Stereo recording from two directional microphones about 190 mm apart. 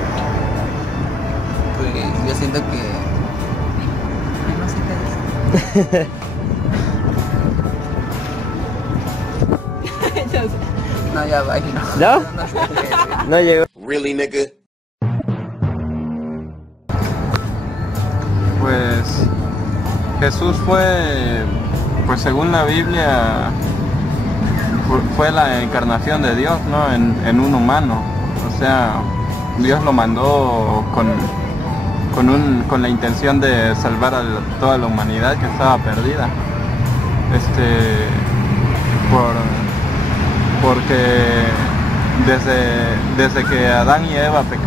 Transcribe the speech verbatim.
Pues yo siento que... Ay, no sé qué decir. No, ya va, no. ¿No? No, sé qué decir. No llegó. Really, nigga. Pues Jesús fue, pues según la Biblia, fue la encarnación de Dios, ¿no? En, en un humano. O sea, Dios lo mandó con, con, un, con la intención de salvar a toda la humanidad que estaba perdida. Este, por, porque desde, desde que Adán y Eva pecaron,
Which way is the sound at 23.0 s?
5° right (ahead or behind).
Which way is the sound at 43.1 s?
5° right (ahead or behind).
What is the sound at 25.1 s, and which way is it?
Speech, 5° right (ahead or behind).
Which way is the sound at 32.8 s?
20° left (ahead or behind).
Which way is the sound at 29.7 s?
Centre (ahead or behind).